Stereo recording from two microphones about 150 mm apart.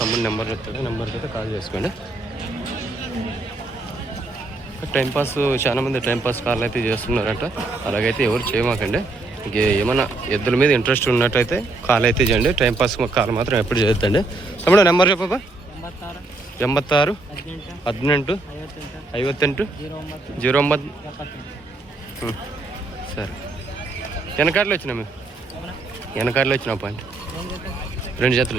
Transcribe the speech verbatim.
తమ్ముడు నెంబర్ చెప్తాడు, నెంబర్కి అయితే కాల్ చేసుకోండి. టైంపాస్ చాలా మంది టైంపాస్ కార్లు అయితే చేస్తున్నారంట, అలాగైతే ఎవరు చేయమాకండి. ఇంక ఏమైనా ఎద్దుల మీద ఇంట్రెస్ట్ ఉన్నట్టయితే కాల్ అయితే చేయండి, టైంపాస్ కాల్ మాత్రం ఎప్పుడు చేయొద్దండి. తమ్ముడు నెంబర్ చెప్పబ్బా. ಎಂಬತ್ತಾರು ಹದಿನೆಂಟು ಐವತ್ತೆಂಟು ಜೀರೋ ಒಂಬತ್ತು ಹ್ಞೂ సరే. వెనకాడలో వచ్చినా మేము వెనకాడలో వచ్చినా పాయింట్ రెండు జతలు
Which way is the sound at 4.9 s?
15° left (ahead or behind).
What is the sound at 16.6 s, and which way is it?
A man's voice, 25° left (ahead or behind).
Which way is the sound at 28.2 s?
5° left (ahead or behind).